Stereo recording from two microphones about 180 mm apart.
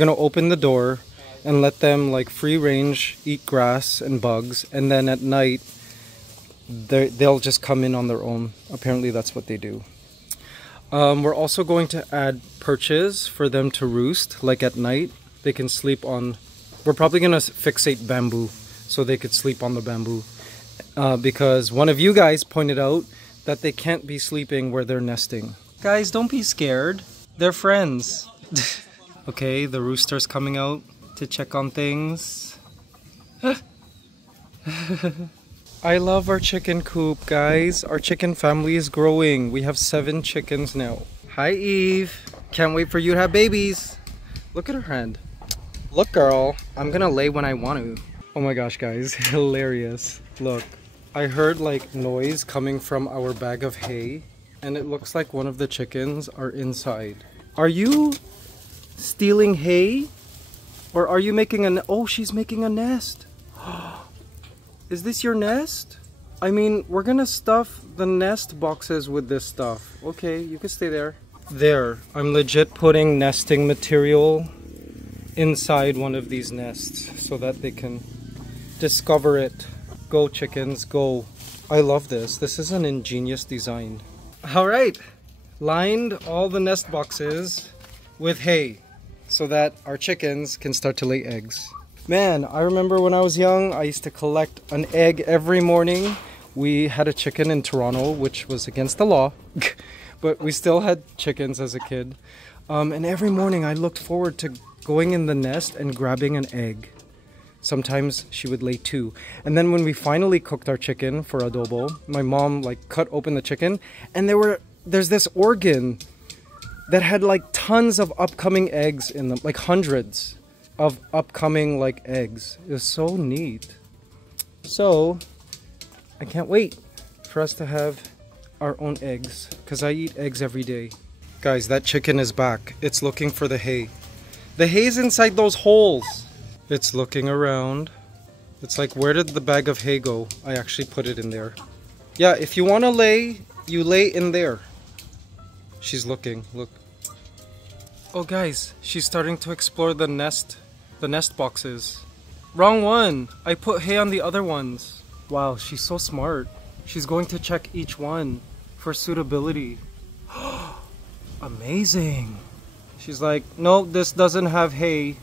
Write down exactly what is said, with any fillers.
I'm gonna open the door and let them like free range eat grass and bugs, and then at night they'll just come in on their own. Apparently that's what they do. Um, we're also going to add perches for them to roost, like at night. They can sleep on, we're probably gonna fixate bamboo so they could sleep on the bamboo. Uh, because one of you guys pointed out that they can't be sleeping where they're nesting. Guys, don't be scared. They're friends. Okay, the rooster's coming out to check on things. I love our chicken coop, guys. Our chicken family is growing. We have seven chickens now. Hi, Eve. Can't wait for you to have babies. Look at her hand. Look, girl. I'm gonna lay when I want to. Oh my gosh, guys. Hilarious. Look. I heard like noise coming from our bag of hay, and it looks like one of the chickens are inside. Are you stealing hay? Or are you making an... Oh, she's making a nest. Is this your nest? I mean, we're gonna stuff the nest boxes with this stuff. Okay, you can stay there. There, I'm legit putting nesting material inside one of these nests so that they can discover it. Go chickens, go. I love this. This is an ingenious design. All right, lined all the nest boxes with hay so that our chickens can start to lay eggs. Man, I remember when I was young, I used to collect an egg every morning. We had a chicken in Toronto, which was against the law, but we still had chickens as a kid. Um, and every morning I looked forward to going in the nest and grabbing an egg. Sometimes she would lay two. And then when we finally cooked our chicken for adobo, my mom like cut open the chicken, and there were there's this organ that had like tons of upcoming eggs in them, like hundreds of upcoming like eggs. It was so neat. So I can't wait for us to have our own eggs, because I eat eggs every day. Guys, that chicken is back. It's looking for the hay. The hay's inside those holes. It's looking around. It's like, where did the bag of hay go? I actually put it in there. Yeah, if you want to lay, you lay in there. She's looking, look. Oh guys, she's starting to explore the nest, the nest boxes. Wrong one. I put hay on the other ones. Wow, she's so smart. She's going to check each one for suitability. Amazing. She's like, no, this doesn't have hay.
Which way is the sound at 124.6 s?
30° left (ahead or behind).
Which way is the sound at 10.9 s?
Centre (ahead or behind).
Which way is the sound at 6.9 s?
5° left (ahead or behind).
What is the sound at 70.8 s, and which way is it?
Speech, 10° left (ahead or behind).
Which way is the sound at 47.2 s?
Centre (ahead or behind).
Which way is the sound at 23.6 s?
10° left (ahead or behind).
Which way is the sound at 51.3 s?
5° left (ahead or behind).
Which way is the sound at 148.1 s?
5° left (ahead or behind).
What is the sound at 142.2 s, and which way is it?
Speech, 5° left (ahead or behind).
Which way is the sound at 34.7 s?
Centre (ahead or behind).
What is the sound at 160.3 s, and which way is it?
Gasp, 15° left (ahead or behind).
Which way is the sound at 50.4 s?
15° left (ahead or behind).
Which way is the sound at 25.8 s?
Centre (ahead or behind).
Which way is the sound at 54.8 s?
10° left (ahead or behind).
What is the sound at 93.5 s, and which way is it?
Speech, 10° left (ahead or behind).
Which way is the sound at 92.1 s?
15° left (ahead or behind).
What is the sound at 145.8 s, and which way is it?
Speech, 5° left (ahead or behind).